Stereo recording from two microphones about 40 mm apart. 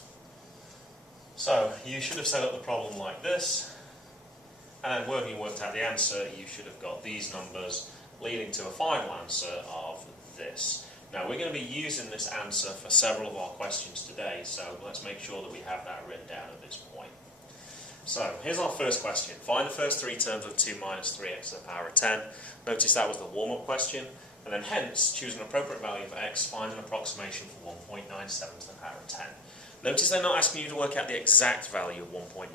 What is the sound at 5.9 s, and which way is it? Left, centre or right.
Speech, left.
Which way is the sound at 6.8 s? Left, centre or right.
Centre.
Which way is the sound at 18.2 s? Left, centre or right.
Left.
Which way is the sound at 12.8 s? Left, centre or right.
Centre.